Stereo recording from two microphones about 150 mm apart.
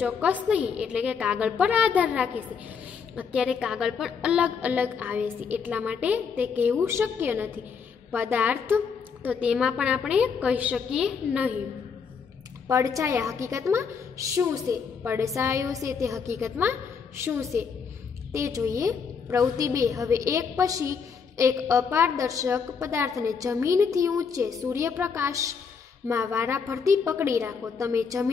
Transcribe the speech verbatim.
ચોક્કસ નહીં, એટલે કે કાગળ પર આધાર રાખે છે. અત્યારે કાગળ પણ અલગ અલગ આવે છે, એટલા માટે તે કહેવું શક્ય નથી. પદાર્થ તો તેમાં પણ આપણે કહી શકીએ નહીં. પડછાયા હકીકતમાં શું છે? પડછાયો છે તે હકીકતમાં શું છે તે જોઈએ. પ્રવૃત્તિ બે. હવે એક પછી એક અપારદર્શક પદાર્થને જમીનથી ઊંચે સૂર્યપ્રકાશમાં વારા ફરતી પકડી રાખો. તમે જમીન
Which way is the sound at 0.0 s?
10° right (ahead or behind).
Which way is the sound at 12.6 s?
20° right (ahead or behind).